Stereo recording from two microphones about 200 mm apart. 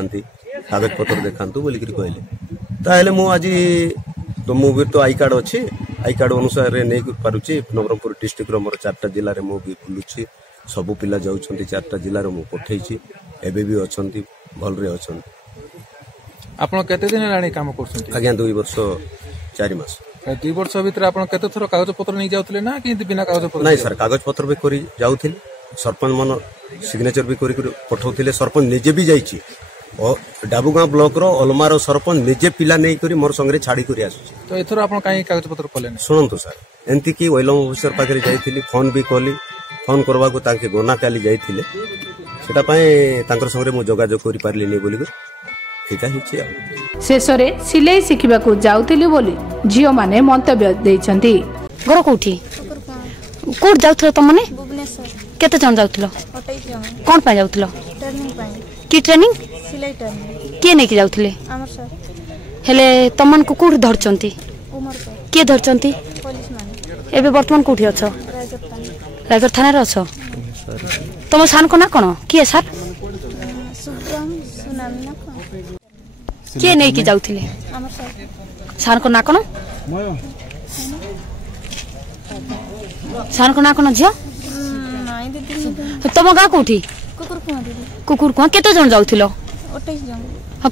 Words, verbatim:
कागज पत्र देखातु बोलिक कहले ताहले मु आज तो मु भी तो आई कार्ड अच्छी आई कार्ड अनुसार नहीं पारुची नवरंगपुर डिस्ट्रिक्ट मोर चार्टा जिले में मुझे बुलूची सबू पिला जाऊँच चार्टा जिले में पठेची एबे भी अच्छा भलरे अच्छा आपन केते दिन लाणी काम करछन आज्ञा दुई वर्ष चार मास दुई वर्ष भीतर आपन केते थरो कागज पत्र नहीं जाउतले ना कि बिना कागज पत्र नहीं सर कागज पत्र भी करी जाउथिल सरपंच मन सिग्नेचर भी करी पठाउथिले सरपंच निजे भी जाईची और डाबुगां ब्लॉक रो अलमारो सरपंच निजे पिला नहीं करी मोर संगे छाड़ी करी आसुची तो एथरो आपन काई कागज पत्र कले सुनंतु सर एंती की ओइलम ऑफिसर पाखरे जाईथिली फोन भी कली फोन करबा को ताके गोना काली जाईथिले सेटा पय तांकर संगे मु जोगाजोग करि पारली नै बोली शेष में सिलाई शिखा जाऊली बोली झील मैंने मंतव्य देइछंती घर कोठी कोट जाउथलो त मने भुवनेश्वर केते जन जाउथलो अट्ठाईस जन कोन पय जाउथलो ट्रेनिंग पय की ट्रेनिंग सिलाई ट्रेनिंग के नै के जाउथले हमर सर हेले तमन को कोठ धरचंती उमर पर के धरचंती पुलिस माने एबे वर्तमान कोठी अछ रायगढ़ रायगढ़ थाना रे अछ तम सान को ना कोन की सर सुब्रम सुनामी ना के नहीं की जाउथिले हमर सर सार को ना कोन सार को ना कोन झियो नाही दीदी तम गा कोठी कुकुर कुआ दीदी कुकुर कुआ केते जन जाउथिलो अट्ठाईस जन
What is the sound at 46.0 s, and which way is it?
Speech, 15° right (ahead or behind).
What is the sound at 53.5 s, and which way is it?
A woman's voice, 5° right (ahead or behind).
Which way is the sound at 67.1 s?
5° left (ahead or behind).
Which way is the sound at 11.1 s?
15° right (ahead or behind).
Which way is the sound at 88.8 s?
25° right (ahead or behind).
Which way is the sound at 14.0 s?
15° right (ahead or behind).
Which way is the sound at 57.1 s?
10° right (ahead or behind).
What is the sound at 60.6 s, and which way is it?
A woman's voice, 5° right (ahead or behind).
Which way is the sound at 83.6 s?
10° right (ahead or behind).